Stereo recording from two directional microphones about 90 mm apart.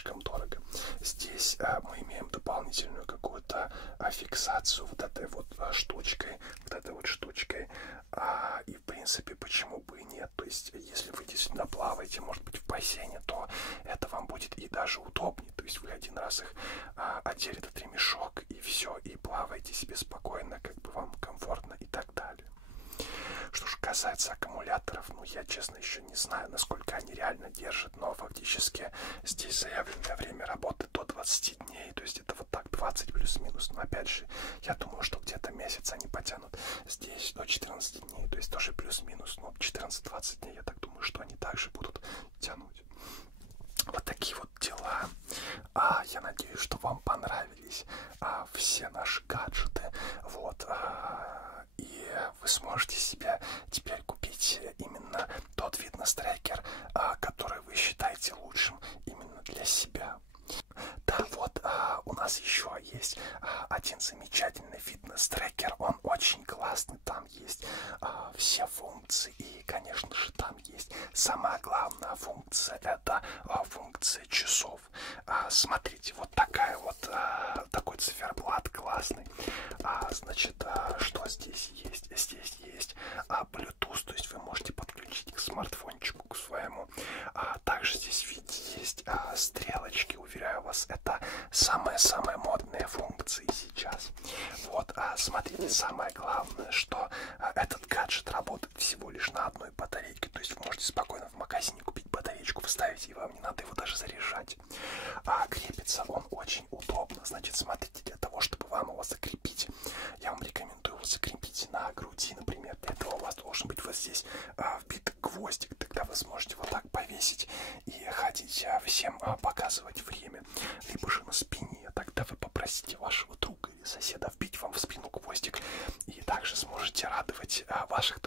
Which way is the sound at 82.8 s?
30° left (ahead or behind).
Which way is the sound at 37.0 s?
70° right (ahead or behind).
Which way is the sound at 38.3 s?
40° right (ahead or behind).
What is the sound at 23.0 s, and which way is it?
Speech, 25° right (ahead or behind).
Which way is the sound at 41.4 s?
35° right (ahead or behind).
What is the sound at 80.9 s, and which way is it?
Speech, 20° left (ahead or behind).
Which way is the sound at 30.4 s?
10° left (ahead or behind).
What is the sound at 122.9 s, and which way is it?
Speech, 75° right (ahead or behind).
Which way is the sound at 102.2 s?
25° right (ahead or behind).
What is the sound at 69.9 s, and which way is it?
Speech, 60° right (ahead or behind).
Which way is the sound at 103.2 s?
Centre (ahead or behind).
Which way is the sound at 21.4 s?
25° right (ahead or behind).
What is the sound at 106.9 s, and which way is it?
Whispering, 30° right (ahead or behind).